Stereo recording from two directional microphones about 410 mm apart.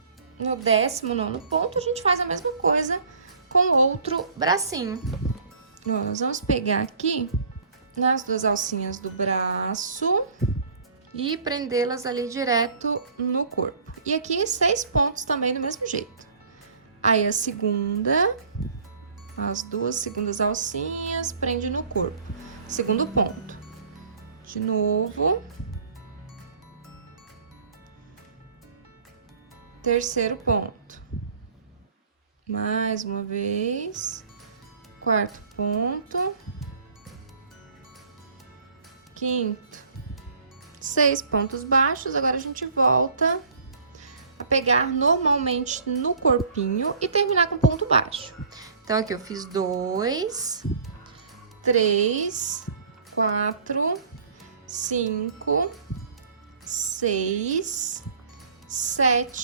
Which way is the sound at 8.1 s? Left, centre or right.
Centre.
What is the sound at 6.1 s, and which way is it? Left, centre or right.
A woman's voice, centre.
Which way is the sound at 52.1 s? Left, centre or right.
Centre.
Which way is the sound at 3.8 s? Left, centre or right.
Centre.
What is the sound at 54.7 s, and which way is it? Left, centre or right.
Speech, centre.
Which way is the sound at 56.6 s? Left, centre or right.
Centre.